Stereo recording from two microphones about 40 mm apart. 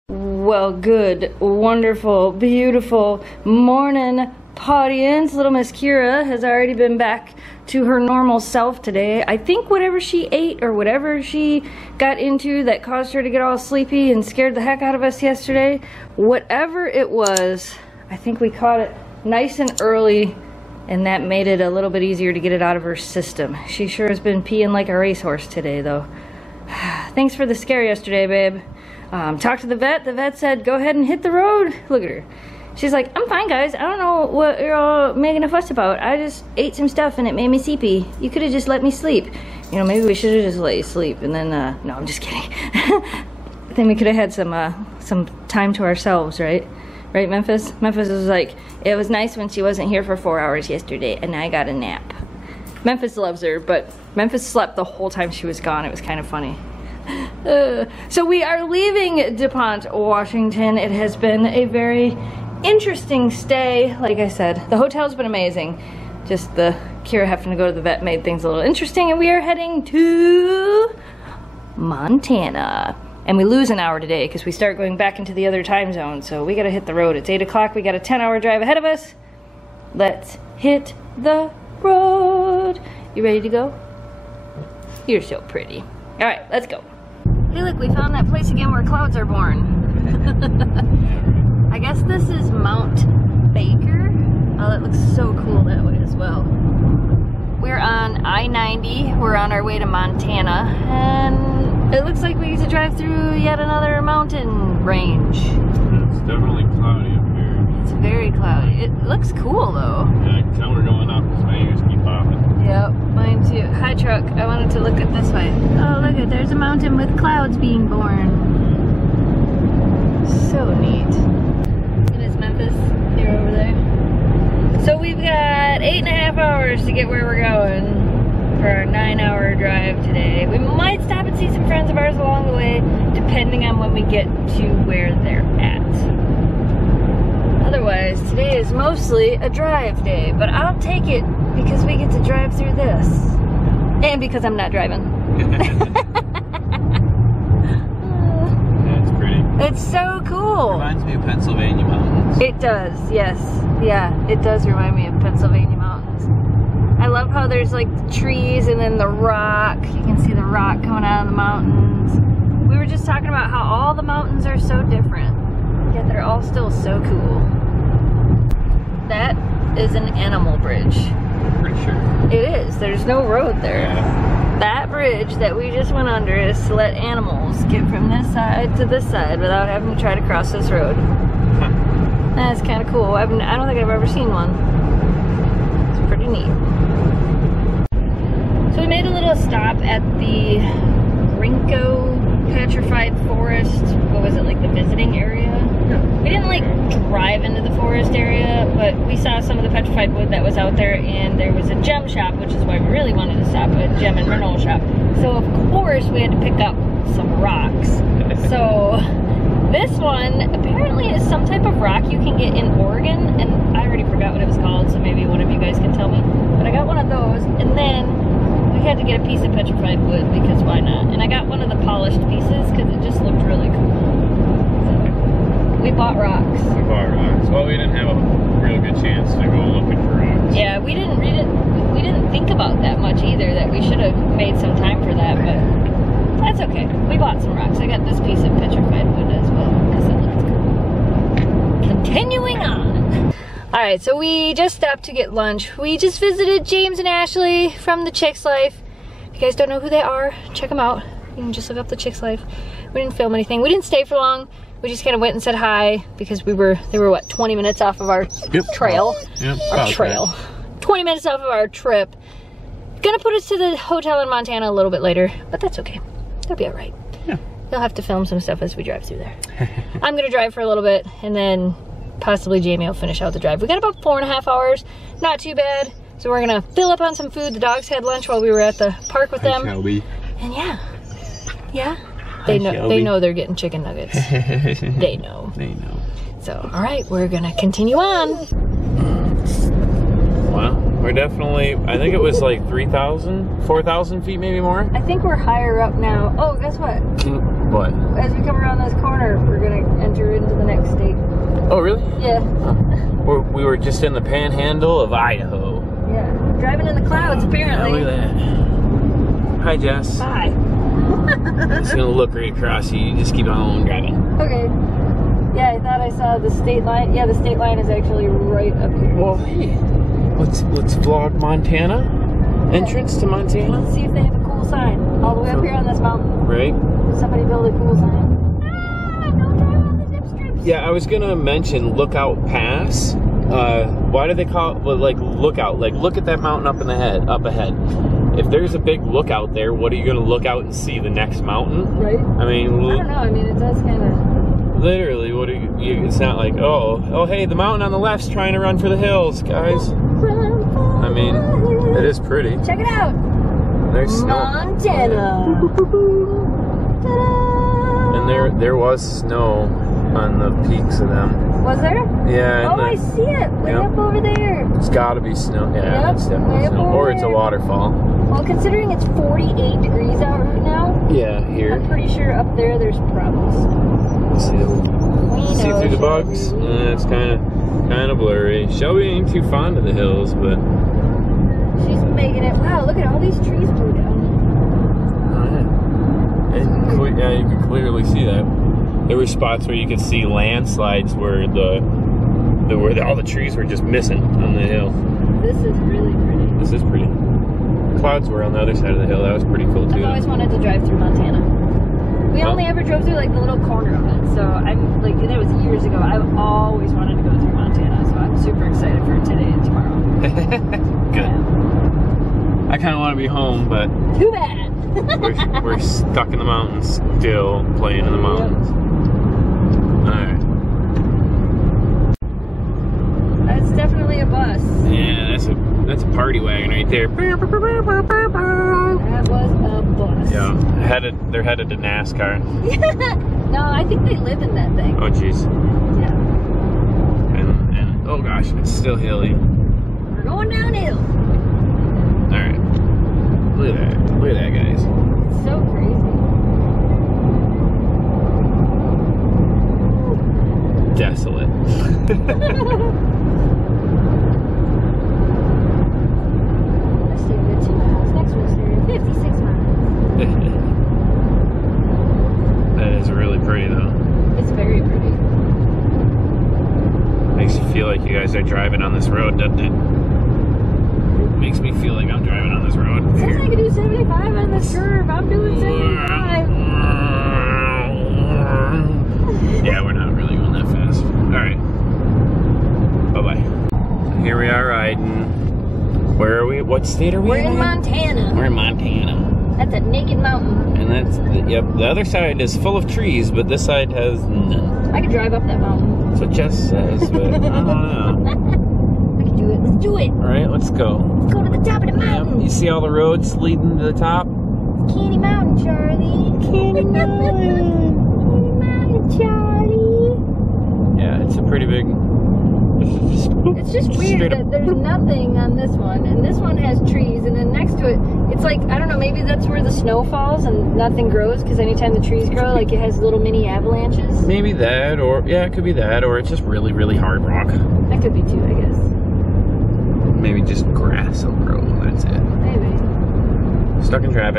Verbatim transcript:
Well, good, wonderful, beautiful morning, audience. Little Miss Kira has already been back to her normal self today. I think whatever she ate or whatever she got into that caused her to get all sleepy and scared the heck out of us yesterday, whatever it was, I think we caught it nice and early, and that made it a little bit easier to get it out of her system. She sure has been peeing like a racehorse today, though. Thanks for the scare yesterday, babe. Um, talked to the vet. The vet said, go ahead and hit the road. Look at her. She's like, I'm fine, guys. I don't know what you're all making a fuss about. I just ate some stuff and it made me sleepy. You could have just let me sleep. You know, maybe we should have just let you sleep. And then, uh, no, I'm just kidding. I think we could have had some, uh, some time to ourselves, right? Right, Memphis? Memphis was like, it was nice when she wasn't here for four hours yesterday and I got a nap. Memphis loves her, but Memphis slept the whole time she was gone. It was kind of funny. Uh, so we are leaving DuPont, Washington. It has been a very interesting stay. Like I said, the hotel's been amazing. Just the Kira having to go to the vet made things a little interesting, and we are heading to Montana. And we lose an hour today because we start going back into the other time zone, so we gotta hit the road. It's eight o'clock, we got a ten hour drive ahead of us. Let's hit the road. You ready to go? You're so pretty. All right, let's go. Hey, look, we found that place again where clouds are born. I guess this is Mount Baker. Oh, that looks so cool that way as well. We're on I ninety. We're on our way to Montana, and it looks like we need to drive through yet another mountain range. It's definitely cloudy up here. It's very cloudy. It looks cool though. Yeah, I can tell we're going up because my ears keep popping. Yep, mine too. Hi, truck. I wanted to look at this way. Oh, look at, there's a mountain with clouds being born. So neat. It is Memphis here over there. So we've got eight and a half hours to get where we're going for our nine hour drive today. We might stop and see some friends of ours along the way, depending on when we get to where they're at. Otherwise, today is mostly a drive day, but I'll take it because we get to drive through this. And because I'm not driving. That's pretty. It's so cool. It reminds me of Pennsylvania mountains. It does, yes. Yeah, it does remind me of Pennsylvania mountains. I love how there's like the trees and then the rock. You can see the rock coming out of the mountains. We were just talking about how all the mountains are so different, yet they're all still so cool. That is an animal bridge. Pretty sure. It is. There's no road there. Yeah. That bridge that we just went under is to let animals get from this side to this side without having to try to cross this road. Huh. That's kind of cool. I've, I don't think I've ever seen one. It's pretty neat. So we made a little stop at the Brinko Petrified Forest. What was it, like the visiting area? We didn't like drive into the forest area, but we saw some of the petrified wood that was out there, and there was a gem shop, which is why we really wanted to stop at a gem and mineral shop. So of course we had to pick up some rocks. So this one apparently is some type of rock you can get in Oregon, and I already forgot what it was called, so maybe one of you guys can tell me. But I got one of those, and then we had to get a piece of petrified wood because why not? And I got one of the polished pieces because it just looked really cool. We bought rocks. We bought rocks. Well, we didn't have a real good chance to go looking for rocks. Yeah, we didn't read it. We didn't think about that much either, that we should have made some time for that, but that's okay. We bought some rocks. I got this piece of petrified wood as well because it looked cool. Continuing on. Alright, so we just stopped to get lunch. We just visited James and Ashley from The Chicks Life. If you guys don't know who they are, check them out. You can just look up The Chicks Life. We didn't film anything. We didn't stay for long. We just kind of went and said hi because we were, they were what, twenty minutes off of our yep. trail? Yep. Our trail. Right. twenty minutes off of our trip. Gonna put us to the hotel in Montana a little bit later, but that's okay. That'll be all right. Yeah. They'll have to film some stuff as we drive through there. I'm gonna drive for a little bit, and then possibly Jamie will finish out the drive. We got about four and a half hours. Not too bad. So we're gonna fill up on some food. The dogs had lunch while we were at the park with them. Hi, Shelby. And yeah. Yeah? They know Shelby. They know they're getting chicken nuggets. They know. They know. So, all right, we're gonna continue on. Wow, we're definitely, I think it was like three thousand, four thousand feet, maybe more. I think we're higher up now. Oh, guess what? What? As we come around this corner, we're gonna enter into the next state. Oh, really? Yeah. Huh. We're, we were just in the panhandle of Idaho. Yeah, driving in the clouds, apparently. Yeah, look at that. Hi, Jess. Hi. I'm just gonna look right across you. You just keep on driving. Okay. Yeah, I thought I saw the state line. Yeah, the state line is actually right up here. Well, hey, let's let's vlog Montana. Entrance yeah. to Montana. Let's see if they have a cool sign all the way up here on this mountain. Right. Somebody build a cool sign. Ah, don't drive on the zip strips. Yeah, I was gonna mention Lookout Pass. Uh, why do they call it well, like lookout? Like look at that mountain up in the head, up ahead. If there's a big lookout there, what are you going to look out and see the next mountain? Right. I mean, I don't know. I mean, it does kind of. Literally, what are you, you? It's not like, oh, oh, hey, the mountain on the left's trying to run for the hills, guys. I mean, it is pretty. Check it out. There's snow. Montana. And there, there was snow on the peaks of them. Was there? Yeah. Oh, the, I see it. Way yep. up over there. It's got to be snow. Yeah, yep. it's definitely snow. Or it's a waterfall. Well, considering it's forty-eight degrees out right now. Yeah, here. I'm pretty sure up there there's problems. See, the, see through the bugs? Uh, it's kind of kind of blurry. Shelby ain't too fond of the hills, but she's making it. Wow, look at all these trees blew down. Oh, yeah. And yeah, you can clearly see that. There were spots where you could see landslides where the, the where the, all the trees were just missing on the hill. This is really pretty. This is pretty. Clouds were on the other side of the hill. That was pretty cool too. I've always wanted to drive through Montana. We huh? only ever drove through like the little corner of it. So I'm like, and it was years ago. I've always wanted to go through Montana. So I'm super excited for today and tomorrow. Good. Yeah. I kind of want to be home, but too bad. we're, we're stuck in the mountains still, playing in the mountains. Yep. All right. That's definitely a bus. Yeah, that's a that's a party wagon right there. That was a bus. Yeah, headed. They're headed to NASCAR. No, I think they live in that thing. Oh, jeez. Yeah. And and oh gosh, it's still hilly. We're going downhill. All right. Look at that. Look at that, guys. It's so crazy. Desolate. Let's see, we got two miles. Next one's fifty-six miles. That is really pretty, though. It's very pretty. Makes you feel like you guys are driving on this road, doesn't it? Makes me feel like I'm driving on this road. Since I can do seventy-five on this curve, I'm doing seventy-five. Yeah, we're not really going that fast. Alright. Bye-bye. So here we are riding. Where are we? What state are we We're in? We're in Montana. We're in Montana. That's a naked mountain. And that's, the, yep, the other side is full of trees, but this side has none. I could drive up that mountain. That's what Jess says, but I don't know. Do it. Let's do it. All right, let's go. Let's go to the top of the mountain. Yep. You see all the roads leading to the top? Candy Mountain, Charlie. Candy Mountain. Candy Mountain, Charlie. Yeah, it's a pretty big. It's just weird that there's nothing on this one, and this one has trees, and then next to it, it's like, I don't know, maybe that's where the snow falls and nothing grows, because anytime the trees grow, like it has little mini avalanches. Maybe that, or yeah, it could be that, or it's just really, really hard rock. That could be too, I guess. Maybe just grass will grow, that's it. Maybe. Stuck in traffic.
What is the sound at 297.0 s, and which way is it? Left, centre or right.
Speech, centre.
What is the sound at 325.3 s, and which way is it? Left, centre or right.
Vehicle, centre.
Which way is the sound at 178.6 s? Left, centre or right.
Centre.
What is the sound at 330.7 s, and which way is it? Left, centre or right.
Speech, centre.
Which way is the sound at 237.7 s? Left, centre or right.
Centre.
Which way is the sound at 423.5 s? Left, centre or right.
Left.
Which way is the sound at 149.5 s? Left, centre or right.
Centre.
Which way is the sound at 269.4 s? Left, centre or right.
Centre.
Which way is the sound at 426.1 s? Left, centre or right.
Centre.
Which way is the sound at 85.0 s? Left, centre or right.
Centre.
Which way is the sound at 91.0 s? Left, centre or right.
Centre.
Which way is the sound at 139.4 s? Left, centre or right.
Centre.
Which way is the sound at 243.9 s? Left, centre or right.
Centre.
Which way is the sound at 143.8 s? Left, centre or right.
Centre.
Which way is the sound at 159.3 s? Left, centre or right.
Centre.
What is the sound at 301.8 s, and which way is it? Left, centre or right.
Speech, centre.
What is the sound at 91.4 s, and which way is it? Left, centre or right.
Vehicle, centre.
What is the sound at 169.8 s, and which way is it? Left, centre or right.
Speech, centre.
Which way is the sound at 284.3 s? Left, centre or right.
Left.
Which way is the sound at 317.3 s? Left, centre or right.
Left.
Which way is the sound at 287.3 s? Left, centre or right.
Centre.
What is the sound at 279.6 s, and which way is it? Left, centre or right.
Speech, centre.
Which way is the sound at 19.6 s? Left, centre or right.
Centre.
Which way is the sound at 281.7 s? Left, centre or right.
Centre.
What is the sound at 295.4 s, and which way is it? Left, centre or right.
Speech, centre.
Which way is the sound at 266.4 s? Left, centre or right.
Centre.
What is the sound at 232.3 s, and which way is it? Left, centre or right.
Vehicle, centre.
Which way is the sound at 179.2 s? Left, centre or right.
Centre.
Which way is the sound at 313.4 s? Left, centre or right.
Centre.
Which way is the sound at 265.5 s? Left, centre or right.
Centre.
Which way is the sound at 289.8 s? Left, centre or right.
Centre.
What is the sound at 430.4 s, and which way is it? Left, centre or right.
Vehicle, centre.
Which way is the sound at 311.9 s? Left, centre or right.
Centre.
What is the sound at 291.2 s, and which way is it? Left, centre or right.
Speech, centre.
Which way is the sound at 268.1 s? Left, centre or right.
Right.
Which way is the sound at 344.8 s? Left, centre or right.
Centre.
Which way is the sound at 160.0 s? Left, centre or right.
Centre.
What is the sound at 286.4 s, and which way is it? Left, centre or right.
Speech, centre.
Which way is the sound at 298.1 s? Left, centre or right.
Centre.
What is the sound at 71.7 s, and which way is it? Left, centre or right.
A woman's voice, centre.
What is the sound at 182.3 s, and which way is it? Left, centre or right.
Speech, centre.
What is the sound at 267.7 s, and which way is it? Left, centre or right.
A woman's voice, centre.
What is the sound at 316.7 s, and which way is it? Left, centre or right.
Speech, centre.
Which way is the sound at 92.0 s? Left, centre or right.
Centre.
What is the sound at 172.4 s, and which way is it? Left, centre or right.
Speech, centre.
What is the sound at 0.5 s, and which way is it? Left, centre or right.
A woman's voice, centre.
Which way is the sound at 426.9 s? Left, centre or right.
Centre.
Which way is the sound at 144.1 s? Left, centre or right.
Centre.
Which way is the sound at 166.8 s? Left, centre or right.
Centre.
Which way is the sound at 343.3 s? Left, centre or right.
Centre.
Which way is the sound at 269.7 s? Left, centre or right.
Centre.